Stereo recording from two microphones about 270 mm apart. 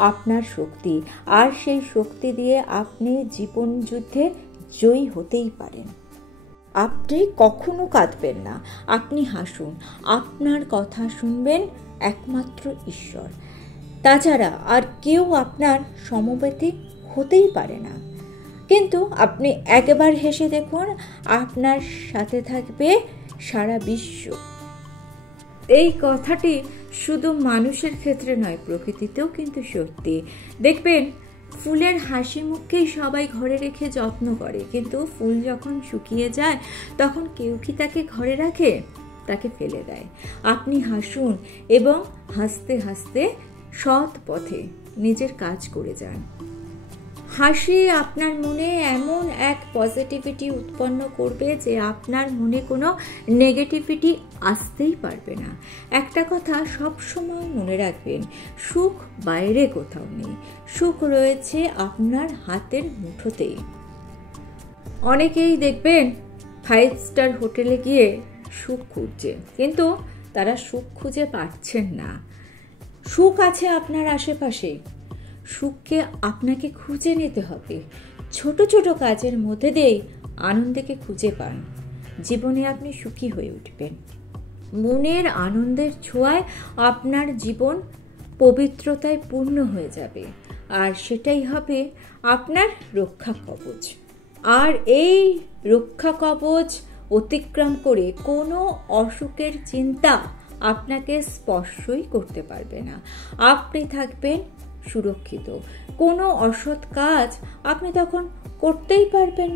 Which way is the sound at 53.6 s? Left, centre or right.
Centre.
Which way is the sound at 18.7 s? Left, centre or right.
Centre.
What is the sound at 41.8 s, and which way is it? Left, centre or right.
A woman's voice, centre.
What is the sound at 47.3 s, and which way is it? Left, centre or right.
A woman's voice, centre.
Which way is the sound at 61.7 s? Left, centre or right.
Right.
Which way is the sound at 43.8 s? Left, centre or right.
Centre.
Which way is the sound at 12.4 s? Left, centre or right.
Centre.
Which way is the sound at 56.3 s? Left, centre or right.
Centre.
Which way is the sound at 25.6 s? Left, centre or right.
Centre.